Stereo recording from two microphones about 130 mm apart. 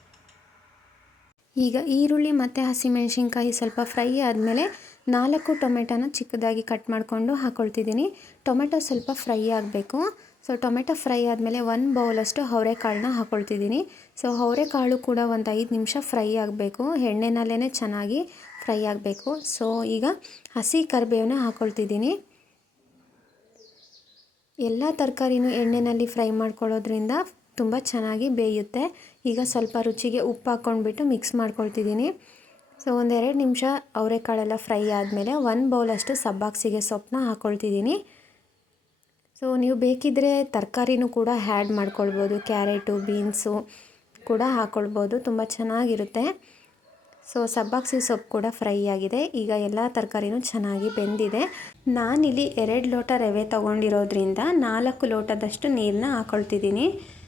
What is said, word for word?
ಈಗ ಈರುಳ್ಳಿ ಮತ್ತು ಹಸಿಮೆಣಸಿನ್ಕಾಯಿ ಸ್ವಲ್ಪ ಫ್ರೈ ಆದಮೇಲೆ ನಾಲ್ಕು ಟೊಮೆಟೊನ ಚಿಕ್ಕದಾಗಿ ಕಟ್ ಮಾಡಿಕೊಂಡು ಹಾಕ್ಕೊಳ್ತಿದ್ದೀನಿ. ಟೊಮೆಟೊ ಸ್ವಲ್ಪ ಫ್ರೈ ಆಗಬೇಕು. ಸೊ ಟೊಮೆಟೊ ಫ್ರೈ ಆದಮೇಲೆ ಒಂದು ಬೌಲಷ್ಟು ಅವರೆಕಾಳನ್ನ ಹಾಕ್ಕೊಳ್ತಿದ್ದೀನಿ. ಸೊ ಅವರೆಕಾಳು ಕೂಡ ಒಂದು ಐದು ನಿಮಿಷ ಫ್ರೈ ಆಗಬೇಕು, ಎಣ್ಣೆನಲ್ಲೇ ಚೆನ್ನಾಗಿ ಫ್ರೈ ಆಗಬೇಕು. ಸೊ ಈಗ ಹಸಿ ಕರಿಬೇವನ್ನ ಹಾಕ್ಕೊಳ್ತಿದ್ದೀನಿ. ಎಲ್ಲ ತರಕಾರಿನೂ ಎಣ್ಣೆಯಲ್ಲಿ ಫ್ರೈ ಮಾಡ್ಕೊಳ್ಳೋದ್ರಿಂದ ತುಂಬ ಚೆನ್ನಾಗಿ ಬೇಯುತ್ತೆ. ಈಗ ಸ್ವಲ್ಪ ರುಚಿಗೆ ಉಪ್ಪು ಹಾಕ್ಕೊಂಡ್ಬಿಟ್ಟು ಮಿಕ್ಸ್ ಮಾಡ್ಕೊಳ್ತಿದ್ದೀನಿ. ಸೊ ಒಂದೆರಡು ನಿಮಿಷ ಅವರೆಕಾಳೆಲ್ಲ ಫ್ರೈ ಆದಮೇಲೆ ಒಂದು ಬೌಲಷ್ಟು ಸಬ್ಬಾಕ್ಸಿಗೆ ಸೊಪ್ಪನ್ನ ಹಾಕ್ಕೊಳ್ತಿದ್ದೀನಿ. ಸೊ ನೀವು ಬೇಕಿದ್ದರೆ ತರಕಾರಿನೂ ಕೂಡ ಆ್ಯಡ್ ಮಾಡ್ಕೊಳ್ಬೋದು, ಕ್ಯಾರೆಟು ಬೀನ್ಸು ಕೂಡ ಹಾಕ್ಕೊಳ್ಬೋದು, ತುಂಬ ಚೆನ್ನಾಗಿರುತ್ತೆ. ಸೊ ಸಬ್ಬಾಕ್ಸಿ ಸೊಪ್ಪು ಕೂಡ ಫ್ರೈ ಆಗಿದೆ. ಈಗ ಎಲ್ಲ ತರಕಾರಿನೂ ಚೆನ್ನಾಗಿ ಬೆಂದಿದೆ. ನಾನಿಲ್ಲಿ ಎರಡು ಲೋಟ ರವೆ ತೊಗೊಂಡಿರೋದ್ರಿಂದ ನಾಲ್ಕು ಲೋಟದಷ್ಟು ನೀರನ್ನ ಹಾಕ್ಕೊಳ್ತಿದ್ದೀನಿ.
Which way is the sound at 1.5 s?
25° left (ahead or behind).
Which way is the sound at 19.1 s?
20° left (ahead or behind).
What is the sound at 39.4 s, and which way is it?
Speech, 15° left (ahead or behind).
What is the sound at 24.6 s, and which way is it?
A woman's voice, 20° left (ahead or behind).